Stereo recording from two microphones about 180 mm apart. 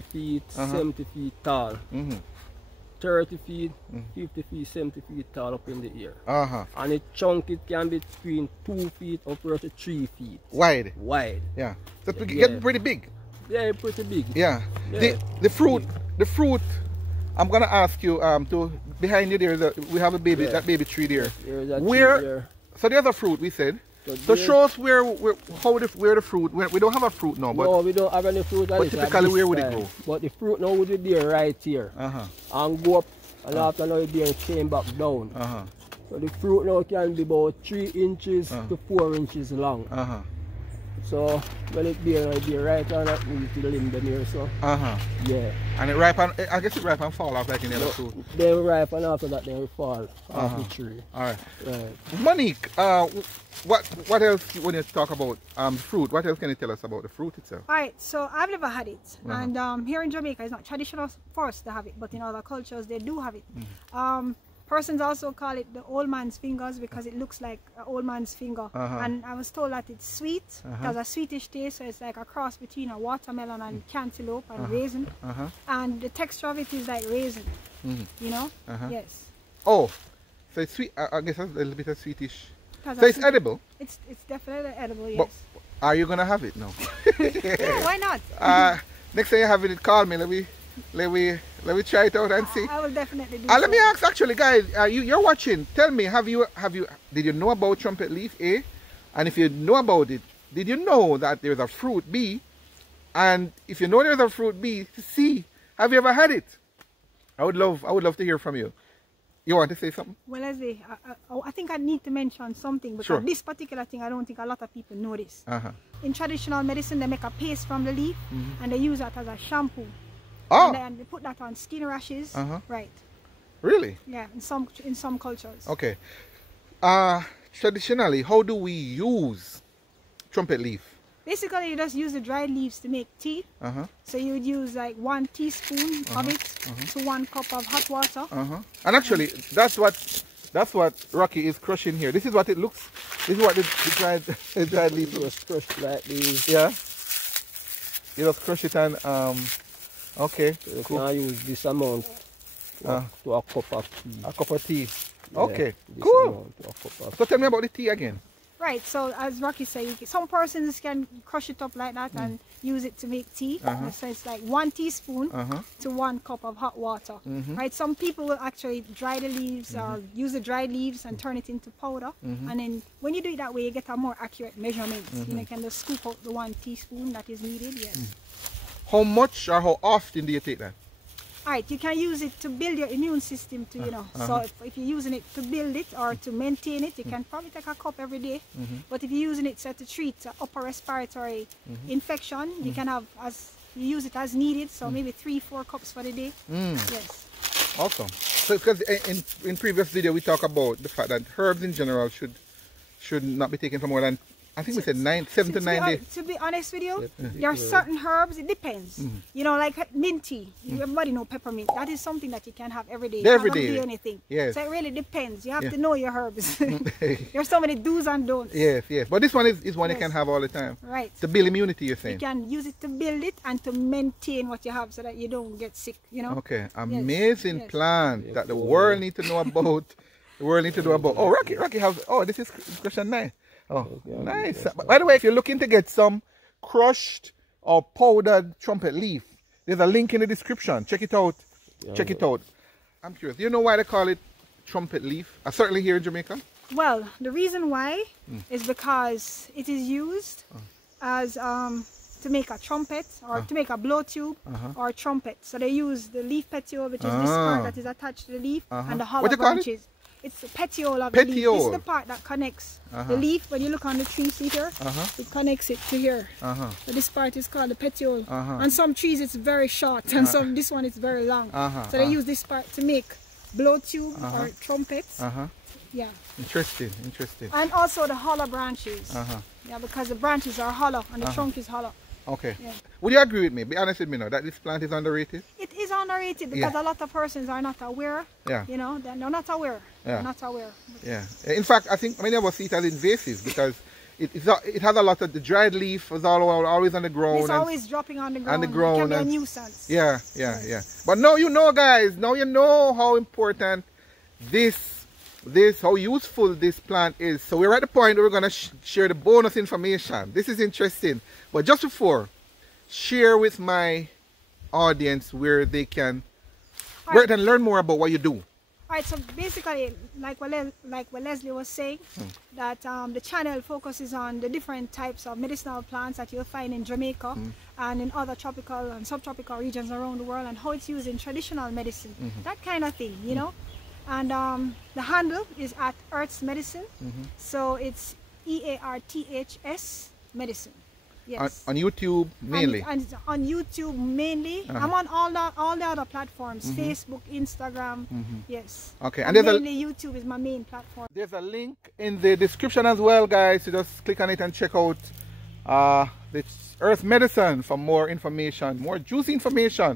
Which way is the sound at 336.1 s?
5° left (ahead or behind).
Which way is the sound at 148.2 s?
15° right (ahead or behind).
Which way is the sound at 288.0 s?
5° left (ahead or behind).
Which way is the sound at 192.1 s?
Centre (ahead or behind).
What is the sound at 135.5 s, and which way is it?
Speech, 60° right (ahead or behind).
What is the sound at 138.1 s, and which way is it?
Speech, centre (ahead or behind).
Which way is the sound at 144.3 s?
15° right (ahead or behind).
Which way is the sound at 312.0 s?
Centre (ahead or behind).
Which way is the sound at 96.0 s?
5° left (ahead or behind).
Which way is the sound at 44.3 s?
Centre (ahead or behind).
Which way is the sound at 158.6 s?
5° left (ahead or behind).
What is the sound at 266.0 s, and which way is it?
Speech, 65° left (ahead or behind).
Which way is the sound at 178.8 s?
5° left (ahead or behind).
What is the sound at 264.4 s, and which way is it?
Speech, centre (ahead or behind).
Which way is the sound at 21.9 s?
10° right (ahead or behind).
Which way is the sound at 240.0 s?
10° right (ahead or behind).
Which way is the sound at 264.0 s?
15° right (ahead or behind).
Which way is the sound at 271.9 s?
65° left (ahead or behind).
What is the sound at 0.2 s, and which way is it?
Speech, centre (ahead or behind).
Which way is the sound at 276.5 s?
5° right (ahead or behind).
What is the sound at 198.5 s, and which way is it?
A woman's voice, 5° left (ahead or behind).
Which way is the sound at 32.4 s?
15° right (ahead or behind).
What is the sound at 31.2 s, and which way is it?
Speech, 10° right (ahead or behind).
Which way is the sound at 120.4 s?
Centre (ahead or behind).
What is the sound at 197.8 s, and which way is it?
Speech, 40° right (ahead or behind).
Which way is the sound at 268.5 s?
70° left (ahead or behind).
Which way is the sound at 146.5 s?
15° right (ahead or behind).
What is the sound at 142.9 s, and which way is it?
Speech, centre (ahead or behind).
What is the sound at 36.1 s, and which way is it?
Speech, 15° right (ahead or behind).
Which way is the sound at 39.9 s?
Centre (ahead or behind).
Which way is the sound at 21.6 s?
5° left (ahead or behind).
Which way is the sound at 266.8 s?
70° left (ahead or behind).